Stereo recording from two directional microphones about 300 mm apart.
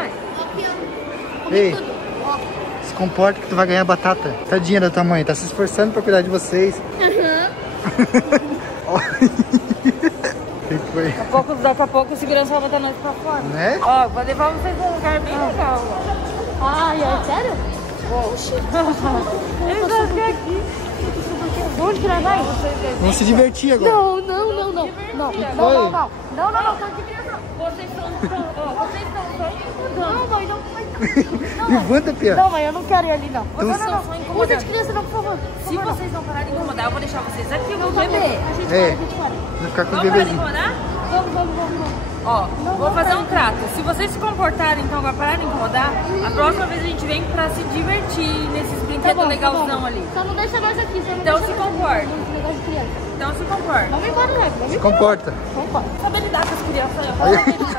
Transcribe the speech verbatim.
Ei, se comporta que tu vai ganhar batata. Tadinha da tua mãe, tá se esforçando pra cuidar de vocês. Uhum. Que foi? Daqui a pouco, daqui a pouco o segurança vai botar nós pra fora. Né? Ó, vou levar vocês pra um lugar bem legal. Ai, é sério? Oxi. Eles vão ficar aqui. Onde que nós vai? Vamos se divertir agora. Não, não, não, não. Não, não, não, não. Não, não, não, tô de criança. Vocês estão, ó, vocês estão só Não, mãe, não. Levanta, Pia. Não, mãe, eu não quero ir ali, não. Vocês não, não, não. Usa de criança, não, por favor. Se vocês não pararem de incomodar, eu vou deixar vocês aqui. Não, tá bem. A gente para, a gente para. Vai ficar com o bebezinho. Vamos parar de incomodar? Vamos, vamos, vamos, vamos. Ó, não, vou fazer um trato. Se vocês se comportarem, então, vai parar de incomodar, hum. a próxima vez a gente vem pra se divertir nesses brinquedos tá legalzão tá ali. Só não deixa nós aqui. Só não então se comporta. Então se comporta. Vamos embora, né? Vamos se comporta. Comporta. Saber lidar com as crianças.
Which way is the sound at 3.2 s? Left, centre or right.
Centre.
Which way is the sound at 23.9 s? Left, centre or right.
Centre.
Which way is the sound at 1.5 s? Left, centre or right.
Centre.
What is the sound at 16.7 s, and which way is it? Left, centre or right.
Speech, centre.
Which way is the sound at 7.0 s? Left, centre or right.
Right.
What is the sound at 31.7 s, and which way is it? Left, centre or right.
Speech, centre.